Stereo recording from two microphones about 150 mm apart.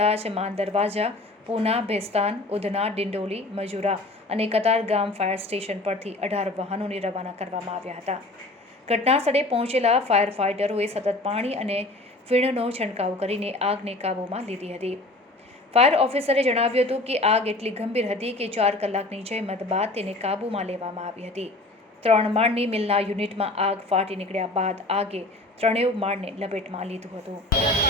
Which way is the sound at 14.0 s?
45° right (ahead or behind).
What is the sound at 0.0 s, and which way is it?
Speech, 40° right (ahead or behind).